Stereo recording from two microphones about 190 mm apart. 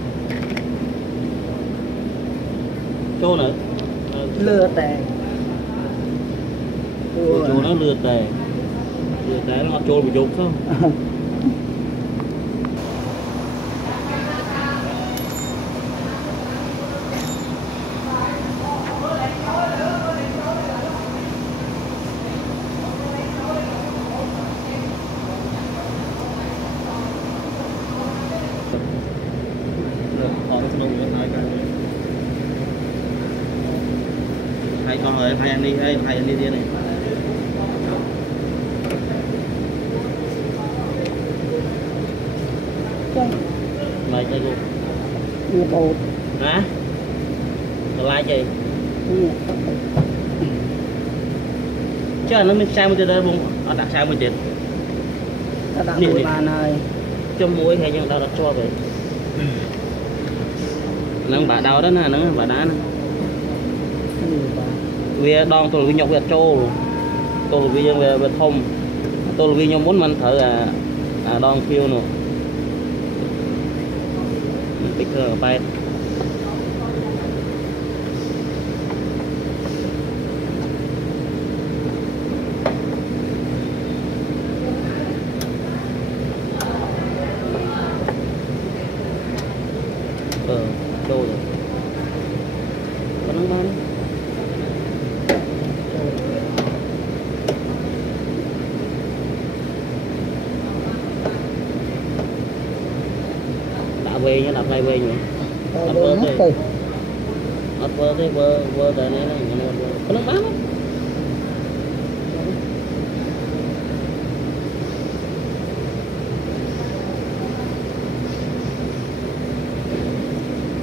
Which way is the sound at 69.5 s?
55° left (ahead or behind).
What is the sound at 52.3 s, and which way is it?
Speech, 40° left (ahead or behind).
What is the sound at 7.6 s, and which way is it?
Speech, 35° left (ahead or behind).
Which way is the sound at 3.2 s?
35° left (ahead or behind).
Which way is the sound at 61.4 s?
70° left (ahead or behind).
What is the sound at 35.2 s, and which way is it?
Speech, 80° left.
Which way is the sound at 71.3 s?
70° left (ahead or behind).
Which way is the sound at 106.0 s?
25° left (ahead or behind).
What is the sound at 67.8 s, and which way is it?
Speech, 55° left (ahead or behind).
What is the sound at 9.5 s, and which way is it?
Speech, 35° left (ahead or behind).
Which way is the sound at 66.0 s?
75° left (ahead or behind).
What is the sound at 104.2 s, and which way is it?
Speech, 25° left (ahead or behind).